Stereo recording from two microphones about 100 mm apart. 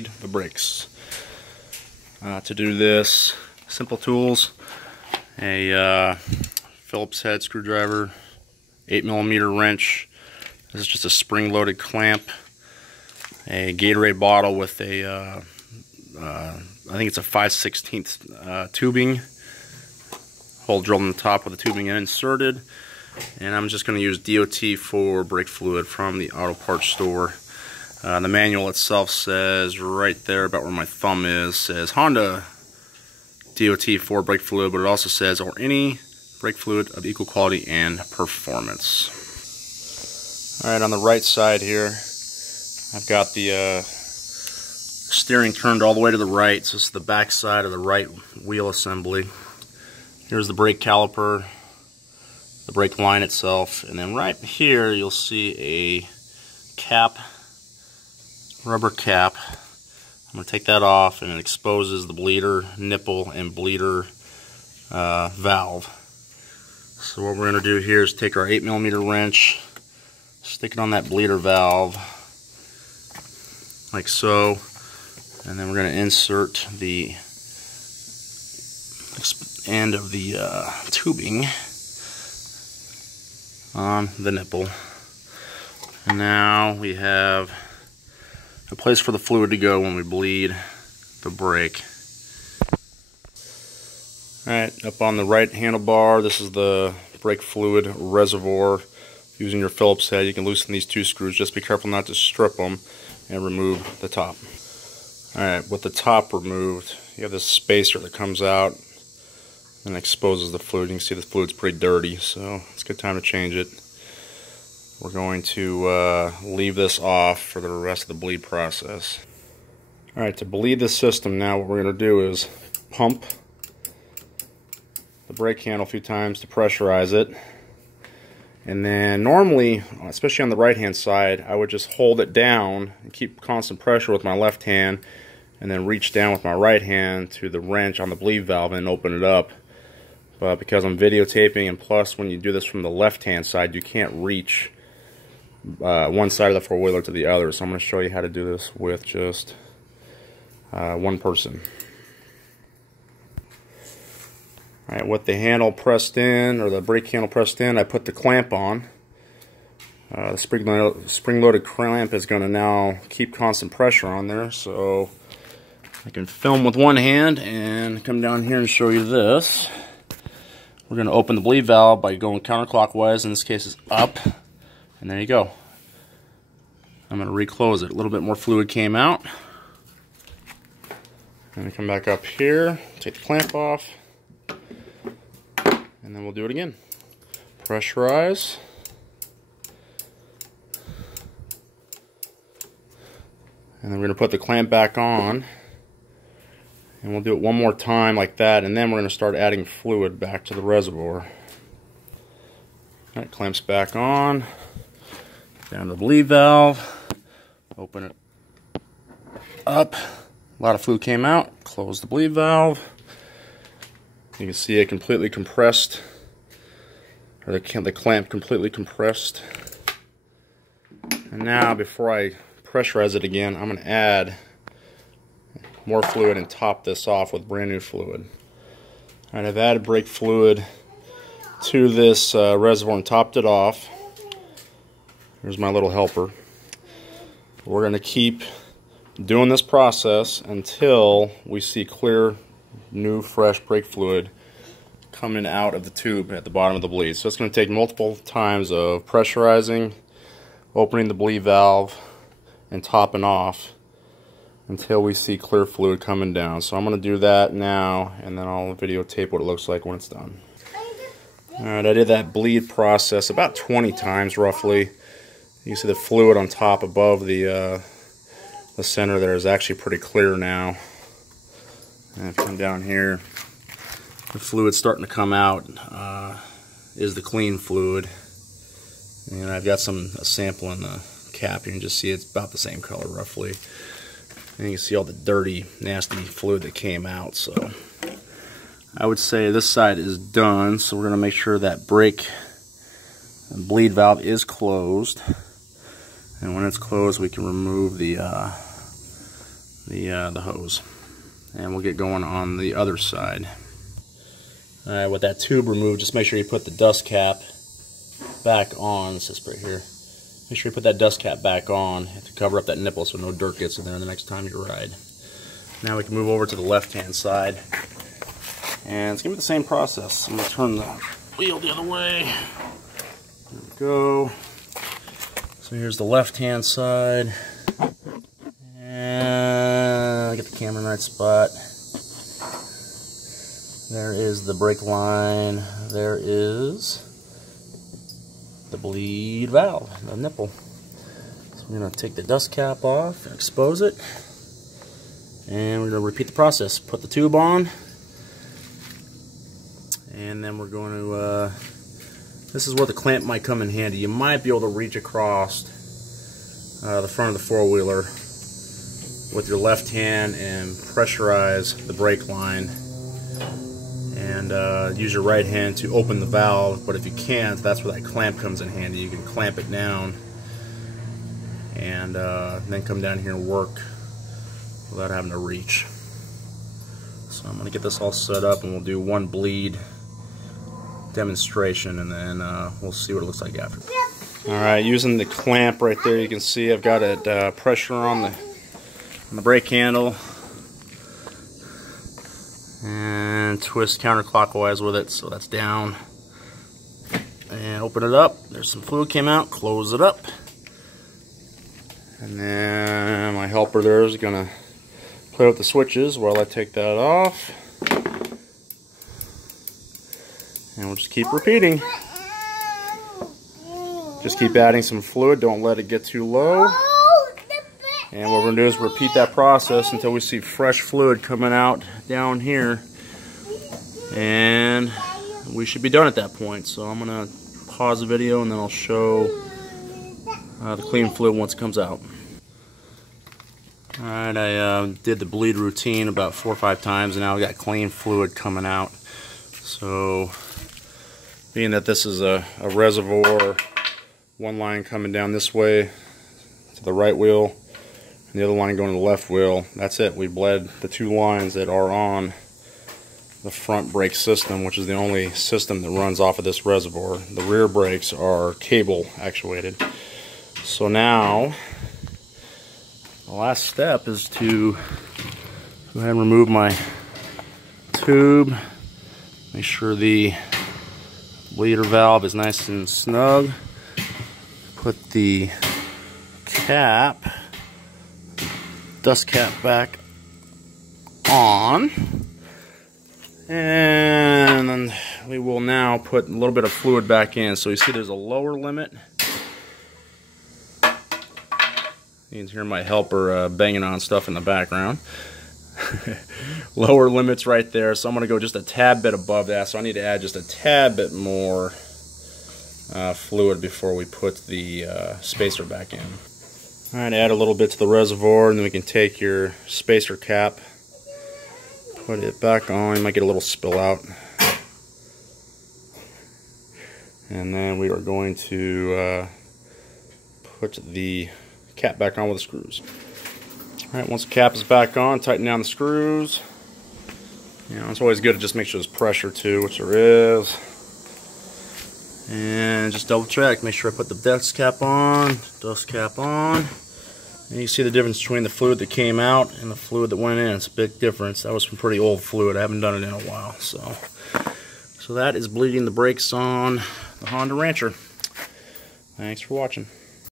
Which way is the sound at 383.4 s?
15° right (ahead or behind).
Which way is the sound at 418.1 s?
20° right (ahead or behind).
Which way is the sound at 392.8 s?
25° right (ahead or behind).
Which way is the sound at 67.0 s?
10° left (ahead or behind).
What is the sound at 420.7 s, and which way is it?
Speech, 30° right (ahead or behind).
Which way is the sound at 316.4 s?
5° left (ahead or behind).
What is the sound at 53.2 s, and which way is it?
Speech, 10° left (ahead or behind).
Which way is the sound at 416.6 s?
90° left.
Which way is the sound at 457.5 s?
5° right (ahead or behind).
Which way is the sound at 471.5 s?
10° right (ahead or behind).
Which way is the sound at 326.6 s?
35° right (ahead or behind).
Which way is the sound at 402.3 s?
30° right (ahead or behind).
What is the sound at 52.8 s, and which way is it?
Speech, 20° left (ahead or behind).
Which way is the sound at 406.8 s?
20° right (ahead or behind).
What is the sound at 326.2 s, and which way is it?
Speech, 20° right (ahead or behind).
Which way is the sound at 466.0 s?
25° right (ahead or behind).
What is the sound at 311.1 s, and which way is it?
Speech, 60° left (ahead or behind).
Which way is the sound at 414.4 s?
25° right (ahead or behind).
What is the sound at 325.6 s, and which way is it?
Speech, centre (ahead or behind).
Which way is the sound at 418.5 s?
30° right (ahead or behind).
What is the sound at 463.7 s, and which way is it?
Speech, 25° right (ahead or behind).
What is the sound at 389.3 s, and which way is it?
Speech, 5° right (ahead or behind).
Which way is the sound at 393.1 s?
5° right (ahead or behind).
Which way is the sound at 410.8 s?
15° right (ahead or behind).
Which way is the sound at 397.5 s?
15° right (ahead or behind).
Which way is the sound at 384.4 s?
Centre (ahead or behind).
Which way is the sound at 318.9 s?
20° left (ahead or behind).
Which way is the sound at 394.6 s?
Centre (ahead or behind).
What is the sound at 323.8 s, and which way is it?
Speech, 25° left (ahead or behind).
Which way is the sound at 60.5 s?
15° left (ahead or behind).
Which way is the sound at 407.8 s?
40° right (ahead or behind).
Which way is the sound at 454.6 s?
5° right (ahead or behind).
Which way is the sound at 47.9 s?
30° left (ahead or behind).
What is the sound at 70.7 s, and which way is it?
Speech, 15° left (ahead or behind).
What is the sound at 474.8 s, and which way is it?
Speech, 30° right (ahead or behind).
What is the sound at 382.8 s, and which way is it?
Speech, 30° right (ahead or behind).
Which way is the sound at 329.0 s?
10° right (ahead or behind).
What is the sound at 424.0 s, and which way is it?
Speech, 10° right (ahead or behind).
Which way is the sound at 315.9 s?
25° left (ahead or behind).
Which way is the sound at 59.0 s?
15° left (ahead or behind).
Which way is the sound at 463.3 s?
10° right (ahead or behind).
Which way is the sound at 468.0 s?
15° right (ahead or behind).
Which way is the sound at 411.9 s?
30° left (ahead or behind).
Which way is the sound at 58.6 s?
5° left (ahead or behind).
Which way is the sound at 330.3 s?
35° right (ahead or behind).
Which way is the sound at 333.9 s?
35° right (ahead or behind).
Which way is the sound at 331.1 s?
40° right (ahead or behind).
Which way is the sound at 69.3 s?
5° left (ahead or behind).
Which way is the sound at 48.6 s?
20° left (ahead or behind).